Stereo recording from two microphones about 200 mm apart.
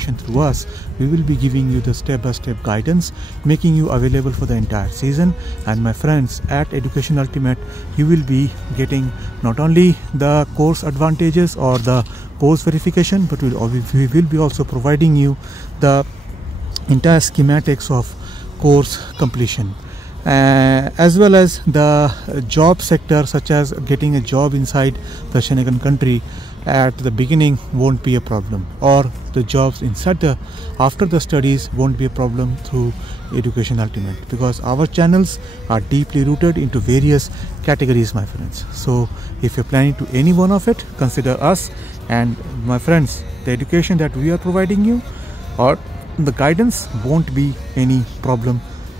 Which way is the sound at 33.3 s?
20° right (ahead or behind).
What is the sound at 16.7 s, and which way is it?
Speech, 20° right (ahead or behind).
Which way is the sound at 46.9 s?
Centre (ahead or behind).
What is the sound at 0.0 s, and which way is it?
A man's voice, 20° right (ahead or behind).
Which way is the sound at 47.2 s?
15° right (ahead or behind).